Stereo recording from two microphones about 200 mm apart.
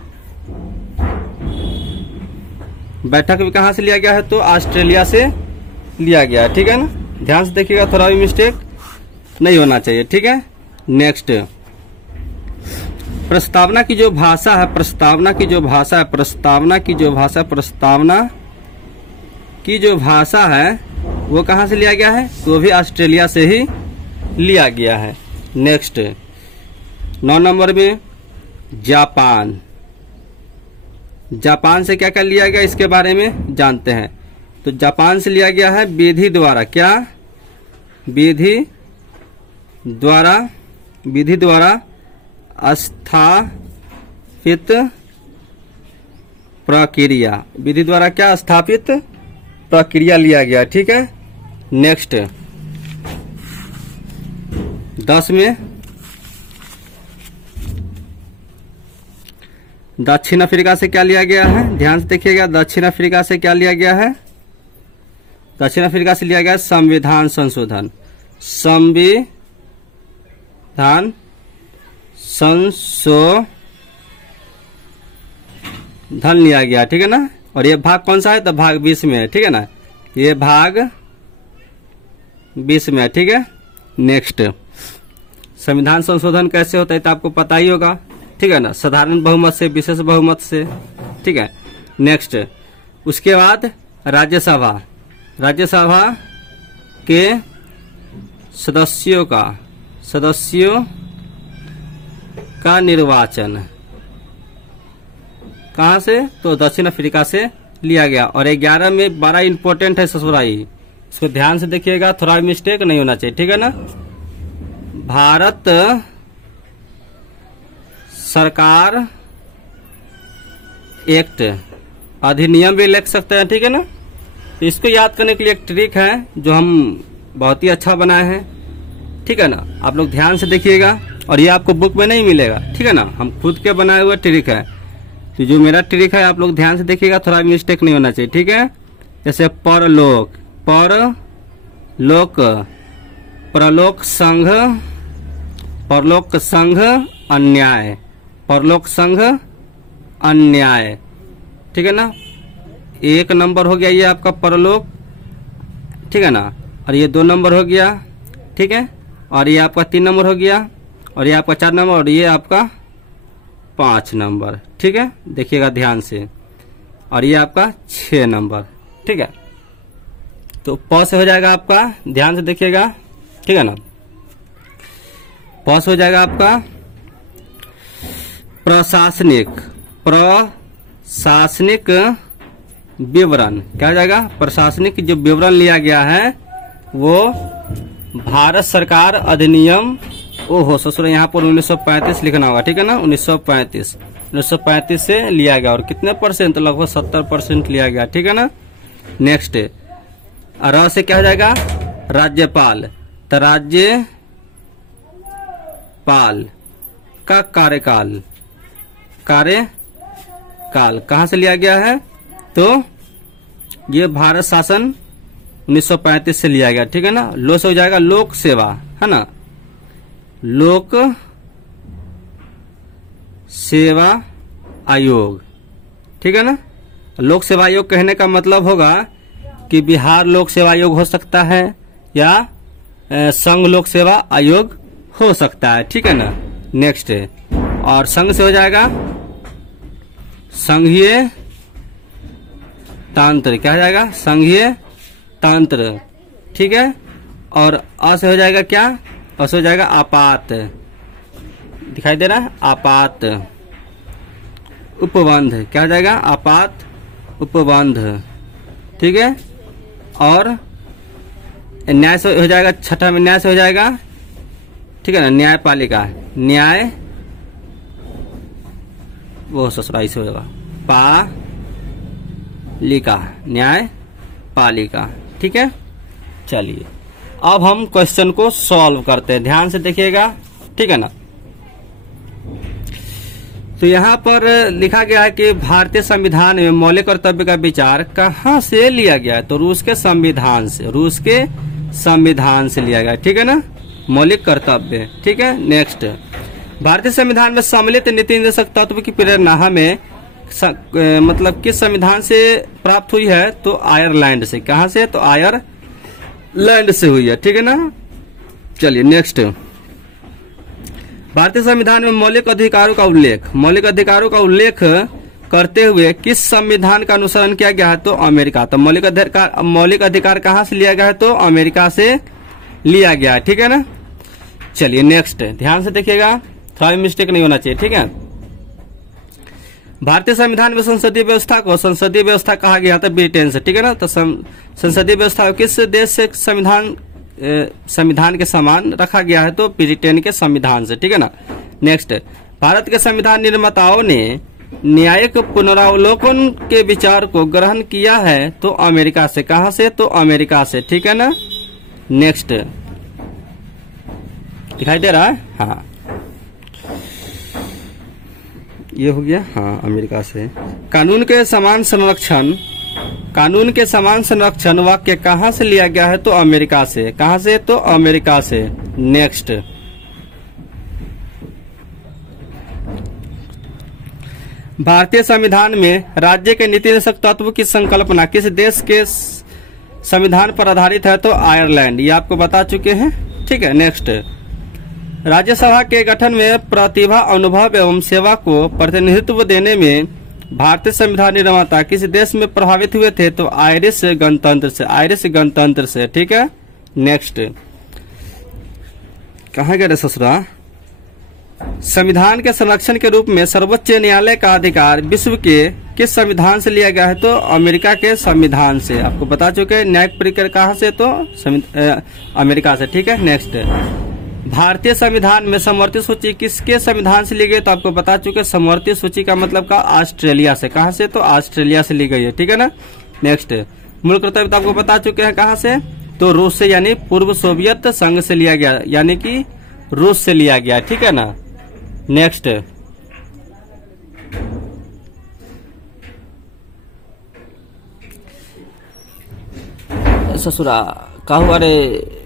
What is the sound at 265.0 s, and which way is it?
A man's voice, 50° left (ahead or behind).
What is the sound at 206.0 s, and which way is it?
Speech, 55° left (ahead or behind).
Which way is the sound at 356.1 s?
55° left (ahead or behind).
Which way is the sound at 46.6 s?
55° left (ahead or behind).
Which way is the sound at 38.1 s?
50° left (ahead or behind).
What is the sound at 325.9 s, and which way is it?
Speech, 40° left (ahead or behind).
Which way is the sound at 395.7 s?
45° left (ahead or behind).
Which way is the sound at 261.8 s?
50° left (ahead or behind).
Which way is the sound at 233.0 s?
45° left (ahead or behind).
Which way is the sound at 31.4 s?
50° left (ahead or behind).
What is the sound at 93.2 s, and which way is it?
Speech, 50° left (ahead or behind).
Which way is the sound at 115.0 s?
50° left (ahead or behind).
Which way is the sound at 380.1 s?
45° left (ahead or behind).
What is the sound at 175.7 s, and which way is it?
A man's voice, 50° left (ahead or behind).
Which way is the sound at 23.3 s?
50° left (ahead or behind).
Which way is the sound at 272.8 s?
50° left (ahead or behind).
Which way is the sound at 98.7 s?
55° left (ahead or behind).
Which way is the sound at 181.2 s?
55° left (ahead or behind).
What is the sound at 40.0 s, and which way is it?
Speech, 50° left (ahead or behind).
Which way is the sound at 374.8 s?
50° left (ahead or behind).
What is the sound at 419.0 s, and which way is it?
A man's voice, 45° left (ahead or behind).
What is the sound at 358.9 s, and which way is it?
A man's voice, 45° left (ahead or behind).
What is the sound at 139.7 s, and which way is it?
Speech, 60° left (ahead or behind).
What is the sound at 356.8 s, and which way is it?
Hiss, 50° left (ahead or behind).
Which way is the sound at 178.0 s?
60° left (ahead or behind).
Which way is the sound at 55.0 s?
50° left (ahead or behind).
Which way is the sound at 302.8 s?
45° left (ahead or behind).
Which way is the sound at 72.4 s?
50° left (ahead or behind).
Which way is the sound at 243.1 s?
50° left (ahead or behind).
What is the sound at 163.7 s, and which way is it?
Speech, 55° left (ahead or behind).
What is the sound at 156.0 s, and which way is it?
Speech, 55° left (ahead or behind).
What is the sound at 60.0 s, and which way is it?
Speech, 60° left (ahead or behind).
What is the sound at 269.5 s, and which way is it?
A man's voice, 55° left (ahead or behind).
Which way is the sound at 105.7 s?
50° left (ahead or behind).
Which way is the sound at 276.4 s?
35° left (ahead or behind).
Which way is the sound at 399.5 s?
45° left (ahead or behind).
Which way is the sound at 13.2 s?
55° left (ahead or behind).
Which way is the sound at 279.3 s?
40° left (ahead or behind).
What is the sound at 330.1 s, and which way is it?
A man's voice, 45° left (ahead or behind).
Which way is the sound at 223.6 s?
55° left (ahead or behind).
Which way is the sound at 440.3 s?
25° left (ahead or behind).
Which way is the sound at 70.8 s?
50° left (ahead or behind).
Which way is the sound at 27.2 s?
50° left (ahead or behind).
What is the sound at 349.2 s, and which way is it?
A man's voice, 45° left (ahead or behind).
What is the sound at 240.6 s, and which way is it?
Speech, 50° left (ahead or behind).